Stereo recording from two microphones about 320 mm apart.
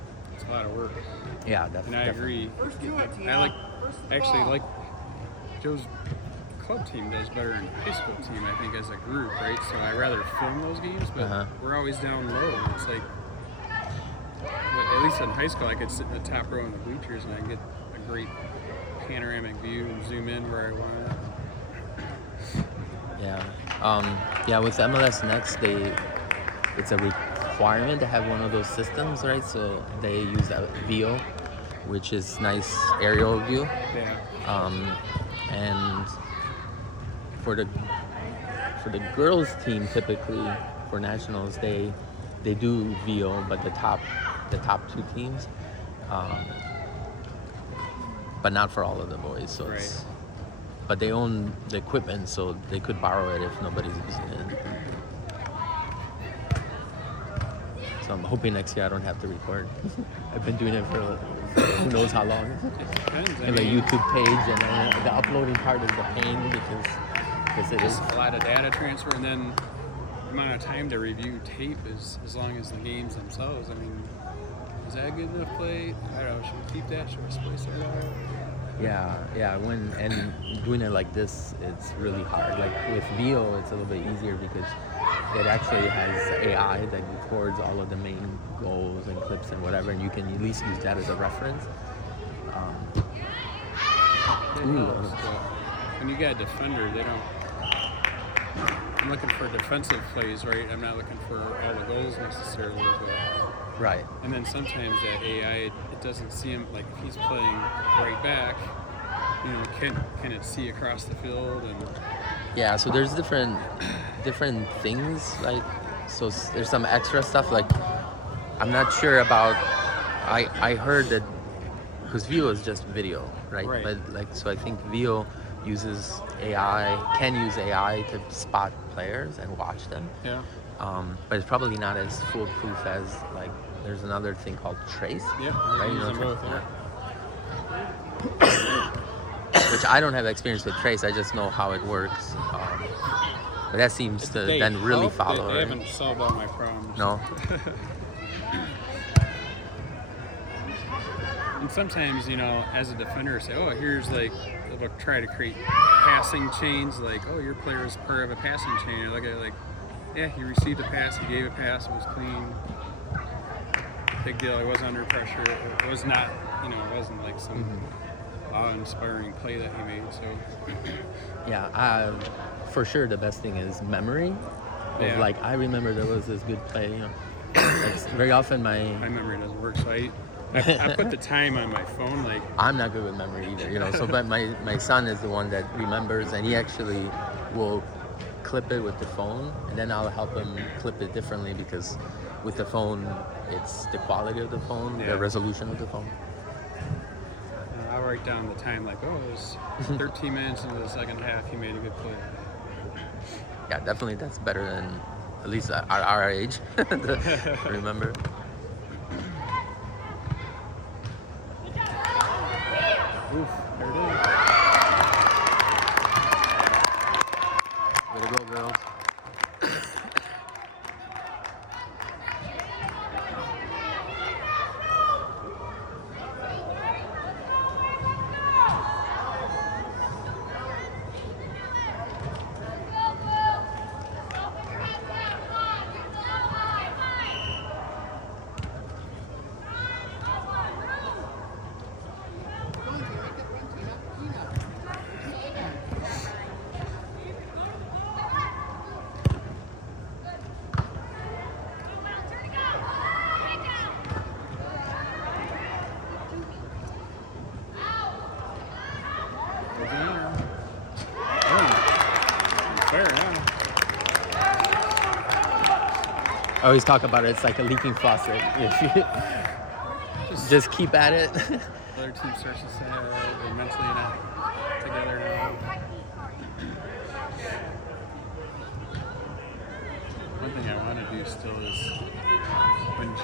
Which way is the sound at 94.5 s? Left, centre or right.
Left.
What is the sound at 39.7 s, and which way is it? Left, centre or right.
Speech, centre.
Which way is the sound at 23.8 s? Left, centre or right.
Centre.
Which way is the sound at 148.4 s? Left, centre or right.
Left.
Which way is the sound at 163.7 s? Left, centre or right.
Left.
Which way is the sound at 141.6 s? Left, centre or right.
Centre.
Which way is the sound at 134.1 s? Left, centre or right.
Centre.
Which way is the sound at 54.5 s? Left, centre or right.
Left.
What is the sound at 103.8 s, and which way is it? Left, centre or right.
Speech, left.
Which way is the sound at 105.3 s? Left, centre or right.
Left.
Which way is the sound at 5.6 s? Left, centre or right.
Left.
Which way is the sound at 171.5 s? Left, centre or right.
Left.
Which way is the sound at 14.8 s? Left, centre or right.
Left.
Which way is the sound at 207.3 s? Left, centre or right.
Left.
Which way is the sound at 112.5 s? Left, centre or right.
Centre.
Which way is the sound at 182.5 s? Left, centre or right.
Centre.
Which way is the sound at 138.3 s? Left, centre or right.
Left.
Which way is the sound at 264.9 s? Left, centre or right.
Centre.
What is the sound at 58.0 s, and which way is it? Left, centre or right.
Speech, left.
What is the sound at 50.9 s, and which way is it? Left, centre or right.
Speech, centre.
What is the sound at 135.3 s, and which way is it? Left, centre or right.
Speech, left.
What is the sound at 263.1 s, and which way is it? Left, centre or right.
Run, centre.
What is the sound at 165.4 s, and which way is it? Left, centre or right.
Speech, left.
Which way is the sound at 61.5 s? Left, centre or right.
Left.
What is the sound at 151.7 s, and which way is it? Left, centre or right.
Speech, left.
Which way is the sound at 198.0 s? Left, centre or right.
Left.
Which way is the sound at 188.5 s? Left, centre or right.
Centre.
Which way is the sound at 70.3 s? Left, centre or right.
Left.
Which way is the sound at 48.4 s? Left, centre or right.
Centre.